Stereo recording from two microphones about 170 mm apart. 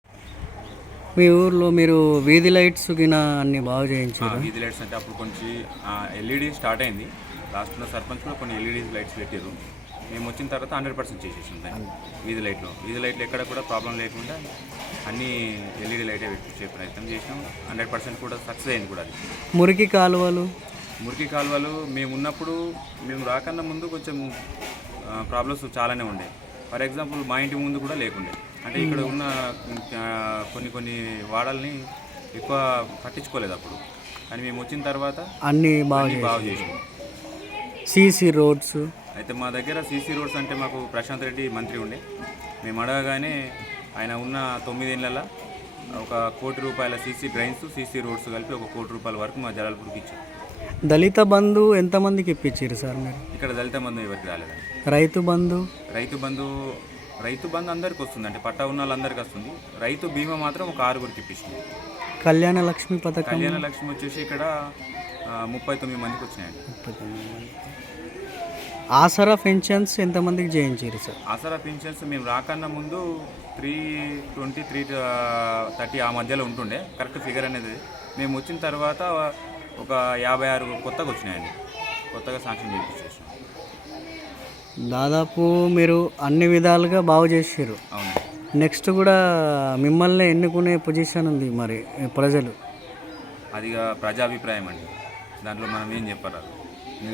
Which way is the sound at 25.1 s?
15° right (ahead or behind).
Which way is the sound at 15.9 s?
15° right (ahead or behind).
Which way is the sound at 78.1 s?
20° right (ahead or behind).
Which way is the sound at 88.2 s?
15° left (ahead or behind).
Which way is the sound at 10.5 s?
20° right (ahead or behind).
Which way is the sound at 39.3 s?
15° right (ahead or behind).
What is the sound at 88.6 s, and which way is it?
Speech, 10° right (ahead or behind).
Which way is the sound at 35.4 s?
10° right (ahead or behind).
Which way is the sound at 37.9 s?
10° right (ahead or behind).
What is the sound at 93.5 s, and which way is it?
Speech, 15° right (ahead or behind).